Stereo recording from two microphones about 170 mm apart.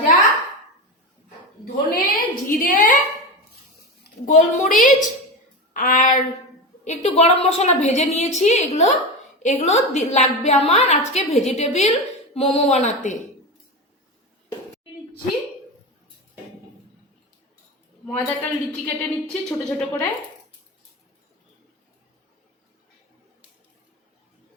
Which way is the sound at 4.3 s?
50° left (ahead or behind).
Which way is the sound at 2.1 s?
55° left (ahead or behind).